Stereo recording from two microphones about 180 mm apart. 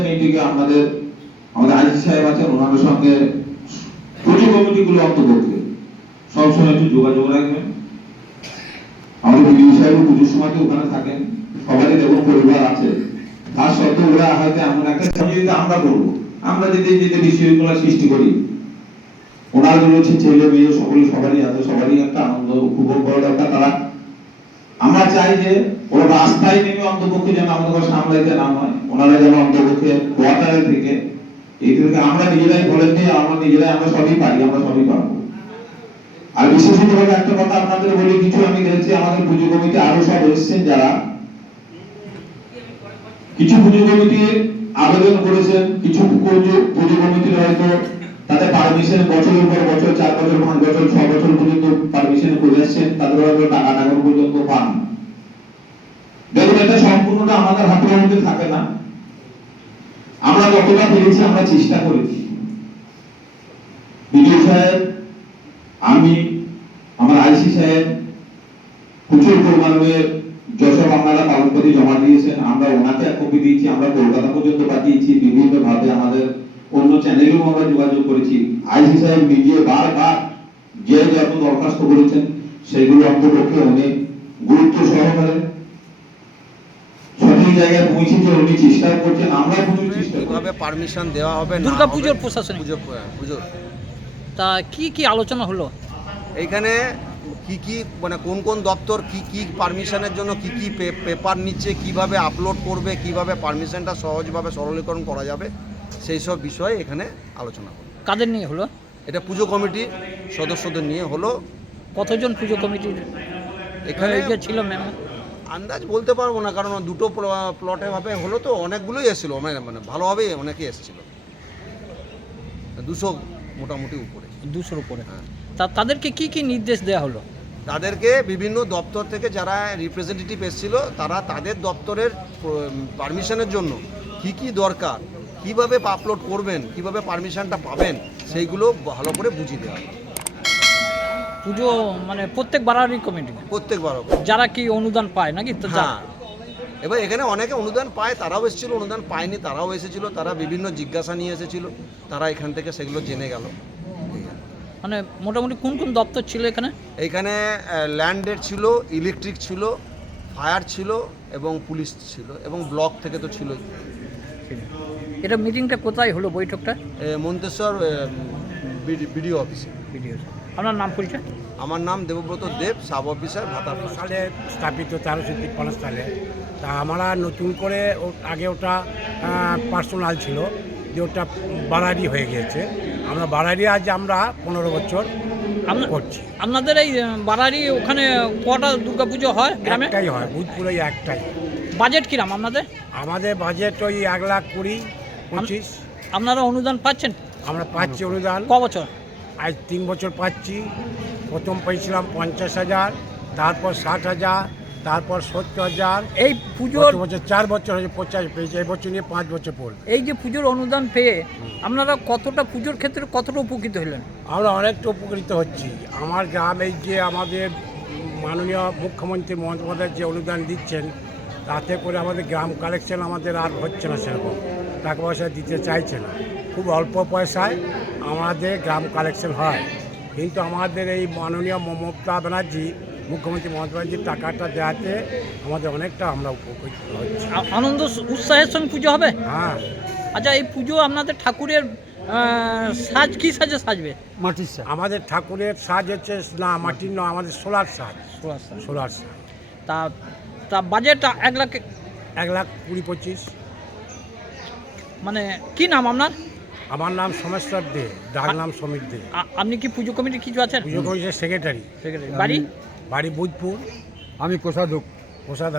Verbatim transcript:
মিটিংয়ে আমাদের আমাদের আইসি সাহেব আছেন, ওনাদের সঙ্গে পুজো কমিটিগুলো অন্তর্ভুক্ত সবসময় একটু যোগাযোগ রাখবেন। আমাদের বিডিও সাহেব পুজোর সময় ওখানে থাকেন, সবারই যখন পরিবার আছে, তার সত্ত্বেও ওরা হয়তো এমন একটা যদি আমরা করবো, আমরা যদি যদি বিশৃঙ্খলা সৃষ্টি করি, ওনার রয়েছে ছেলে মেয়ে সকলে সবারই আছে, সবারই একটা আনন্দ উপভোগ করা দরকার। তারা আমরা চাই যে ওরা রাস্তায় নেমে অন্তপক্ষে যেন আমাদের সামলাইতে না হয়, ওনারা যেন অন্তপক্ষে কোয়ার্টারে থেকে এই থেকে আমরা নিজেরাই বলেন যে আমরা নিজেরাই আমরা সবই পারি, আমরা সবই পারবো। আর বিশেষভাবে একটা কথা আপনাদের বলি, কিছু আমি দেখেছি আমাদের পুজো কমিটি আরো সব এসেছেন যারা কিছু পুজো কমিটির আবেদন করেছেন, কিছু পুজো কমিটির হয়তো তাদের পারমিশন বছরের পর বছর, চার বছর পাঁচ বছর ছ বছর পর্যন্ত পারমিশন করে আসছেন, তাদের হয়তো টাকা টাকা পর্যন্ত পান। দেখুন, এটা সম্পূর্ণটা আমাদের হাতের মধ্যে থাকে না। আমরা যতটা পেরেছি আমরা চেষ্টা করেছি। বিডিও সাহেব, আমি, আমার আইসি সাহেব প্রচুর পরিমাণে যশোর আপনারা কাগজপত্র জমা দিয়েছেন, আমরা ওনাকে এক কপি দিয়েছি, আমরা কলকাতা পর্যন্ত পাঠিয়েছি, বিভিন্ন ভাবে আমাদের অন্য চ্যানেলেও আমরা যোগাযোগ করেছি। আইসি সাহেব নিজে বারবার যে যত দরখাস্ত করেছেন সেগুলো অন্তপক্ষে অনেক গুরুত্ব সহকারে সঠিক জায়গায় পৌঁছেছে, উনি চেষ্টা করছেন, আমরা প্রচুর চেষ্টা করব। পারমিশন দেওয়া হবে না দুর্গাপূজার প্রশাসন পুজো পুজো তা কি কি আলোচনা হলো এইখানে, কি কি মানে কোন কোন দপ্তর কি কি পারমিশনের জন্য কি কি পেপার নিচ্ছে, কিভাবে আপলোড করবে, কিভাবে পারমিশনটা সহজভাবে সরলীকরণ করা যাবে, সেই সব বিষয়ে এখানে আলোচনা হলো। কাদের নিয়ে হলো? এটা পুজো কমিটি সদস্যদের নিয়ে হলো। কতজন পুজো কমিটির এখানে ছিল ম্যাম? আন্দাজ বলতে পারবো না, কারণ দুটো প্লটে ভাবে হলো তো অনেকগুলোই এসেছিলো, মানে মানে ভালোভাবে অনেকেই এসেছিল, দুশো মোটামুটি উপরে, দুশোর উপরে। হ্যাঁ, তা তাদেরকে কি কি নির্দেশ দেওয়া হলো? তাদেরকে বিভিন্ন দপ্তর থেকে যারা রিপ্রেজেন্টেটিভ এসেছিল, তারা তাদের দপ্তরের পারমিশনের জন্য কি কি দরকার, কিভাবে আপলোড করবেন, কিভাবে পারমিশনটা পাবেন, সেইগুলো ভালো করে বুঝিয়ে দেওয়া। পুজো মানে প্রত্যেক বারারই কমিটি প্রত্যেকবার যারা কি অনুদান পায় নাকি? হ্যাঁ, এবার এখানে অনেকে অনুদান পায়, তারাও এসেছিল, অনুদান পায়নি তারাও এসেছিল, তারা বিভিন্ন জিজ্ঞাসা নিয়ে এসেছিল, তারা এখান থেকে সেগুলো জেনে গেল। মানে মোটামুটি কোন কোন দপ্তর ছিল এখানে? এইখানে ল্যান্ডের ছিল, ইলেকট্রিক ছিল, ফায়ার ছিল এবং পুলিশ ছিল, এবং ব্লক থেকে তো ছিল। এটা মিটিংটা কোথায় হলো বৈঠকটা? মন্তেশ্বর বিডিও অফিসে। বিডিও। আপনার নাম পরিচয়? আমার নাম দেবব্রত দেব, সাব অফিসার ভাতা সালে স্থাপিত তেরোশো তিপ্পান্ন সালে। তা আমরা নতুন করে আগে ওটা পার্সোনাল ছিল, যে ওটা বাড়ারি হয়ে গিয়েছে। আমরা বাড়ারি আজ আমরা পনেরো বছর করছি। আপনাদের এই বাড়ারি ওখানে কটা দুর্গাপুজো হয়? গ্রামে একটাই হয়, ভূতপুরে একটাই। বাজেট কিরাম আপনাদের? আমাদের বাজেট ওই এক লাখ কুড়ি পঁচিশ। আপনারা অনুদান পাচ্ছেন? আমরা পাচ্ছি অনুদান। ক বছর? আজ তিন বছর পাচ্ছি। প্রথম পেয়েছিলাম পঞ্চাশ হাজার, তারপর ষাট হাজার, তারপর সত্তর হাজার। এই পুজোর বছর চার বছর হয়েছে পঞ্চাশ পেয়েছে, এই বছর নিয়ে পাঁচ বছর পর। এই যে পুজোর অনুদান পেয়ে আপনারা কতটা পুজোর ক্ষেত্রে কতটা উপকৃত হলেন? আমরা অনেকটা উপকৃত হচ্ছি। আমার গ্রাম এই যে আমাদের মাননীয় মুখ্যমন্ত্রী মমতা বন্দ্যোপাধ্যায় যে অনুদান দিচ্ছেন, তাতে করে আমাদের গ্রাম কালেকশন আমাদের আর হচ্ছে না, সেরকম টাকা পয়সা দিতে চাইছে না। খুব অল্প পয়সায় আমাদের গ্রাম কালেকশন হয়, কিন্তু আমাদের এই মাননীয় মমতা ব্যানার্জি মুখ্যমন্ত্রী মমতা ব্যানার্জির টাকাটা দেওয়াতে আমাদের অনেকটা আমরা উপকৃত হচ্ছি। আনন্দ উৎসাহের সঙ্গে পুজো হবে? হ্যাঁ। আচ্ছা, এই পুজো আপনাদের ঠাকুরের সাজ কি সাজে সাজবে? মাটির সাজ। আমাদের ঠাকুরের সাজ হচ্ছে না মাটির নয়, আমাদের সোলার সাজ। সোলার সাজ। সোলার সাজ। তা তা বাজেট এক লাখ এক লাখ কুড়ি পঁচিশ। মানে কি নাম আপনার? আমার নাম সোমেশ্বর দে, ডাক নাম সমীর দে। আপনি কি পুজো কমিটি কিছু আছেন? পুজো কমিটির সেক্রেটারি। সেক্রেটারি। বাড়ি? বাড়ি বুধপুর। আমি কোষাধ্যক্ষ। কোষাধ্যক্ষ।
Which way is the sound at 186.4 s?
Centre (ahead or behind).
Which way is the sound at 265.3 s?
15° left (ahead or behind).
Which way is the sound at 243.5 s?
5° right (ahead or behind).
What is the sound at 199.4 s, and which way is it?
A man's voice, 10° left (ahead or behind).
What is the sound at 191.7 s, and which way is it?
A man's voice, centre (ahead or behind).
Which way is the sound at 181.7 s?
15° left (ahead or behind).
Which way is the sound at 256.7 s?
10° left (ahead or behind).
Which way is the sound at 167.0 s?
Centre (ahead or behind).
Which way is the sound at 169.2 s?
5° left (ahead or behind).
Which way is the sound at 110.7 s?
5° left (ahead or behind).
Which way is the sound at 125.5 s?
Centre (ahead or behind).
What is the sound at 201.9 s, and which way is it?
A man's voice, 10° left (ahead or behind).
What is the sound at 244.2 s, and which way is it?
A man's voice, 20° right (ahead or behind).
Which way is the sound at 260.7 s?
10° left (ahead or behind).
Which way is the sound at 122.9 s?
5° left (ahead or behind).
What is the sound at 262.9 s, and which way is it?
A man's voice, 15° left (ahead or behind).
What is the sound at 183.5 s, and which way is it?
A man's voice, 10° left (ahead or behind).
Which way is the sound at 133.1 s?
5° left (ahead or behind).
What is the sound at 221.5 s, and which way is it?
A man's voice, 15° left (ahead or behind).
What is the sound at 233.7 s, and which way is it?
A man's voice, 10° left (ahead or behind).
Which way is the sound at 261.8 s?
10° right (ahead or behind).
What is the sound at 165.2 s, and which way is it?
Speech, 15° left (ahead or behind).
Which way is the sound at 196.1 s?
Centre (ahead or behind).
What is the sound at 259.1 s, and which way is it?
A man's voice, 10° right (ahead or behind).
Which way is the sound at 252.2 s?
15° left (ahead or behind).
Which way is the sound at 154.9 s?
Centre (ahead or behind).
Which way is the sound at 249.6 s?
5° right (ahead or behind).